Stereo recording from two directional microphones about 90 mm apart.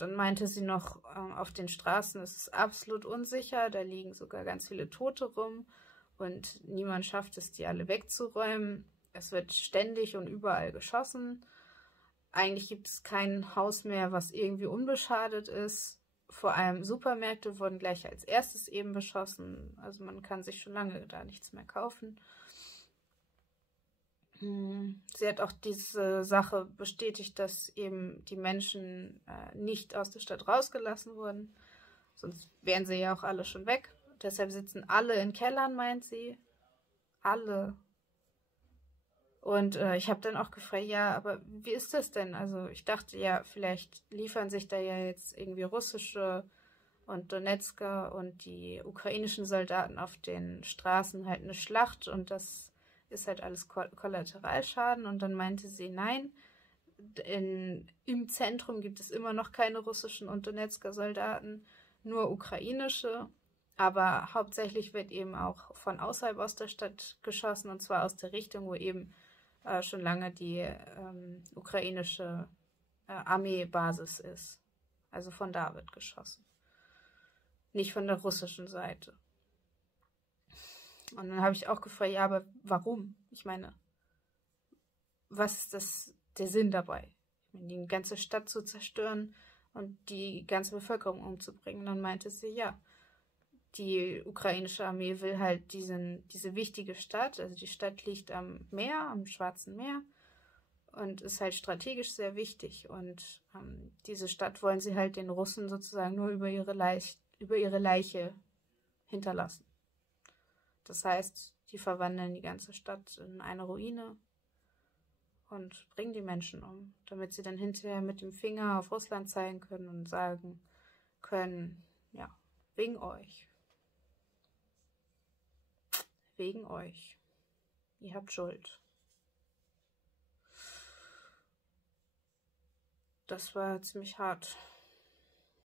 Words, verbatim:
Dann meinte sie noch, äh, auf den Straßen ist es absolut unsicher, da liegen sogar ganz viele Tote rum und niemand schafft es, die alle wegzuräumen. Es wird ständig und überall geschossen. Eigentlich gibt es kein Haus mehr, was irgendwie unbeschadet ist. Vor allem Supermärkte wurden gleich als erstes eben beschossen. Also man kann sich schon lange da nichts mehr kaufen. Sie hat auch diese Sache bestätigt, dass eben die Menschen äh, nicht aus der Stadt rausgelassen wurden. Sonst wären sie ja auch alle schon weg. Deshalb sitzen alle in Kellern, meint sie. Alle. Und äh, ich habe dann auch gefragt, ja, aber wie ist das denn? Also ich dachte, ja, vielleicht liefern sich da ja jetzt irgendwie russische und Donetsker und die ukrainischen Soldaten auf den Straßen halt eine Schlacht und das ist halt alles Kollateralschaden. Und dann meinte sie, nein, in, im Zentrum gibt es immer noch keine russischen und Donetsker Soldaten, nur ukrainische. Aber hauptsächlich wird eben auch von außerhalb aus der Stadt geschossen, und zwar aus der Richtung, wo eben äh, schon lange die ähm, ukrainische äh, Armeebasis ist. Also von da wird geschossen. Nicht von der russischen Seite. Und dann habe ich auch gefragt, ja, aber warum? Ich meine, was ist das, der Sinn dabei? Ich meine, die ganze Stadt zu zerstören und die ganze Bevölkerung umzubringen. Und dann meinte sie, ja, die ukrainische Armee will halt diesen, diese wichtige Stadt, also die Stadt liegt am Meer, am Schwarzen Meer und ist halt strategisch sehr wichtig. Und ähm, diese Stadt wollen sie halt den Russen sozusagen nur über ihre, Leich, über ihre Leiche hinterlassen. Das heißt, die verwandeln die ganze Stadt in eine Ruine und bringen die Menschen um, damit sie dann hinterher mit dem Finger auf Russland zeigen können und sagen können, ja, wegen euch. Wegen euch. Ihr habt Schuld. Das war ziemlich hart.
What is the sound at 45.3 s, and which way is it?
Speech, 25° left (ahead or behind).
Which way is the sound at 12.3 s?
20° left (ahead or behind).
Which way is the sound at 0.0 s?
20° left (ahead or behind).